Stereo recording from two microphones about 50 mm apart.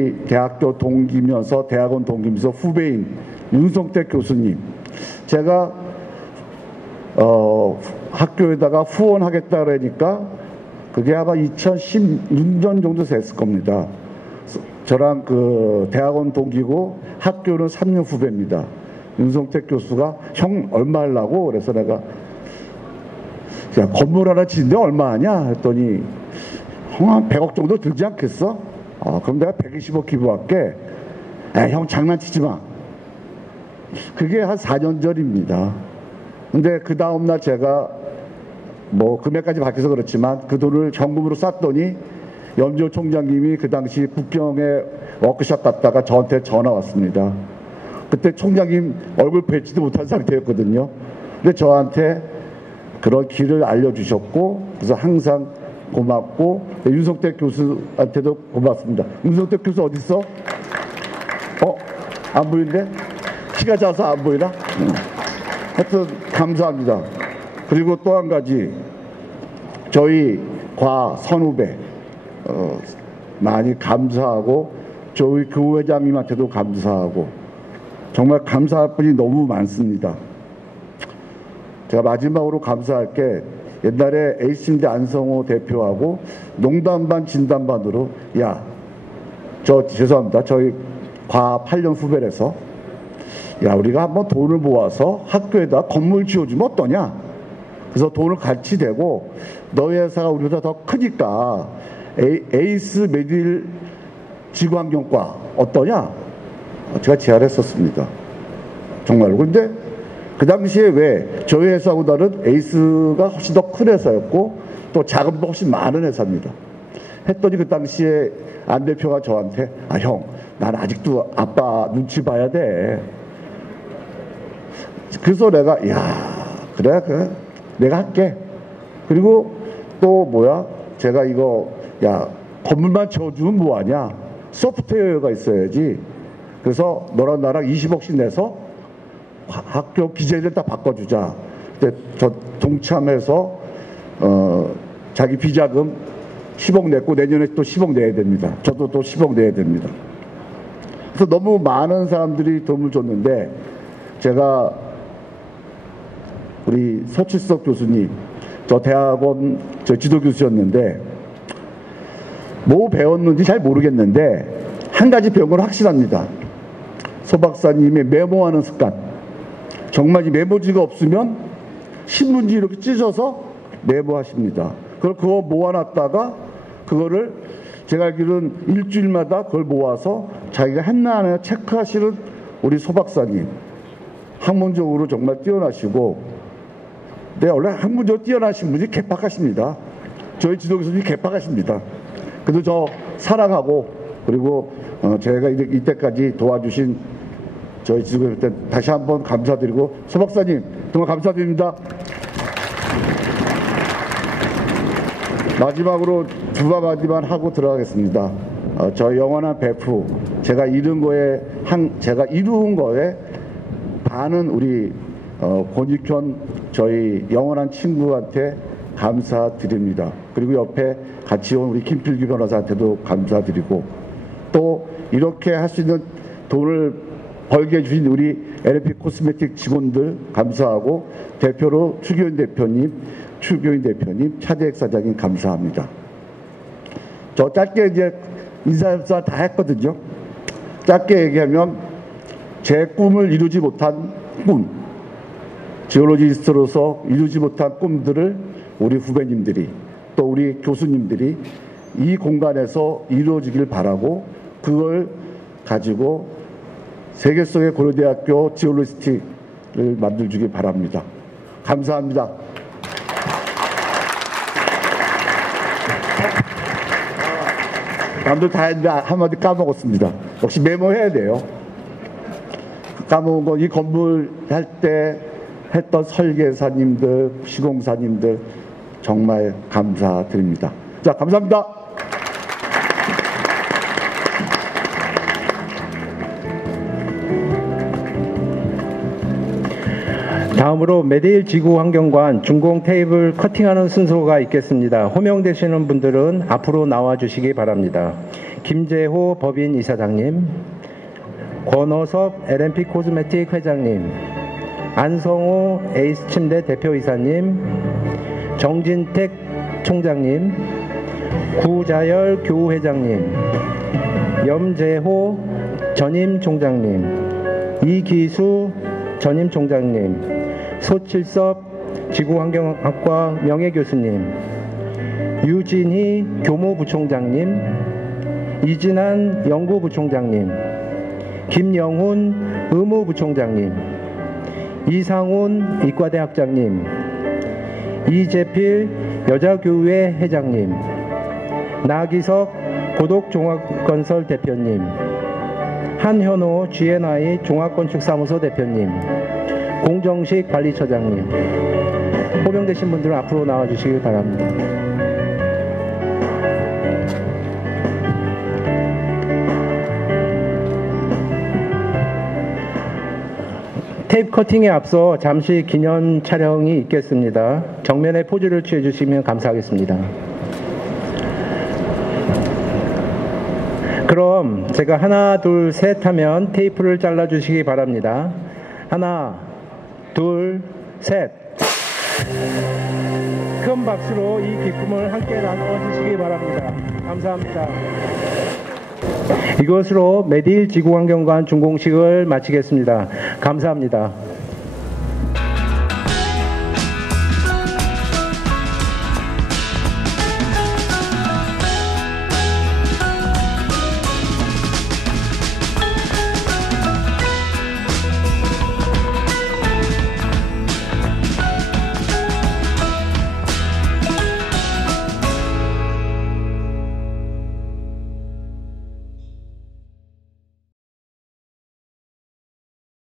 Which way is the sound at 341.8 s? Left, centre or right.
Right.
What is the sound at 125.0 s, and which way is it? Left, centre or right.
A man's voice, right.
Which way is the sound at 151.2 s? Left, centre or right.
Right.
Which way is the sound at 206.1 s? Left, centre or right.
Right.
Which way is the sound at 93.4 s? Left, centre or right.
Right.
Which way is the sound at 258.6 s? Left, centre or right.
Right.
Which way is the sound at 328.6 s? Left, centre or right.
Right.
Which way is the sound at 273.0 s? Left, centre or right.
Right.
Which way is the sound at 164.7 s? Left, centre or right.
Right.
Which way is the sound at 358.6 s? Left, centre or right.
Right.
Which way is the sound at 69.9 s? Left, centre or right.
Right.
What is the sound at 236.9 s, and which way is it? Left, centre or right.
A man's voice, right.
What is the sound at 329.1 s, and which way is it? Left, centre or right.
A man's voice, right.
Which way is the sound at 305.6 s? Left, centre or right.
Right.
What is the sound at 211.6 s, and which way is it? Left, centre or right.
A man's voice, right.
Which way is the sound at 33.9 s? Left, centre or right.
Right.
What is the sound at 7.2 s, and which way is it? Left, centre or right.
Speech, right.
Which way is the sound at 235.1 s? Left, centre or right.
Right.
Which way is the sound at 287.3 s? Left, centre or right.
Right.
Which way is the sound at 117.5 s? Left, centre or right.
Right.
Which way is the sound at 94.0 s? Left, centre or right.
Right.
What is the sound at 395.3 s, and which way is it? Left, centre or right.
Music, centre.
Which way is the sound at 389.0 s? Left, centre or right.
Right.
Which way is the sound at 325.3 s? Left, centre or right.
Right.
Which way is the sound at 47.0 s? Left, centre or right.
Right.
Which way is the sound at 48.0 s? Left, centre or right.
Right.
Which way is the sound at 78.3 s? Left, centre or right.
Right.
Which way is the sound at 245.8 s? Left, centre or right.
Right.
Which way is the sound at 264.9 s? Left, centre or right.
Right.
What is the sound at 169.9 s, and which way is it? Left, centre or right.
A man's voice, right.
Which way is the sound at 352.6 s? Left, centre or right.
Right.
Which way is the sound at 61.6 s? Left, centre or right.
Right.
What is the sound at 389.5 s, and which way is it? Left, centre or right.
A man's voice, right.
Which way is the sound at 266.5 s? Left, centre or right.
Right.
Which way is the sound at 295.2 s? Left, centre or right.
Right.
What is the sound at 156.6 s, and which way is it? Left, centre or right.
A man's voice, right.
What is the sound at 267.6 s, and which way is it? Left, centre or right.
A man's voice, right.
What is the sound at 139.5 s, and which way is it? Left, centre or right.
A man's voice, right.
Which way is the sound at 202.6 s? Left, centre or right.
Right.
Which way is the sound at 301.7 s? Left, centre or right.
Right.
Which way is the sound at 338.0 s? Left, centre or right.
Right.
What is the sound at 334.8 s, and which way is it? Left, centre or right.
A man's voice, right.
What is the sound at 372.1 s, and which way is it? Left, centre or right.
Vehicle, right.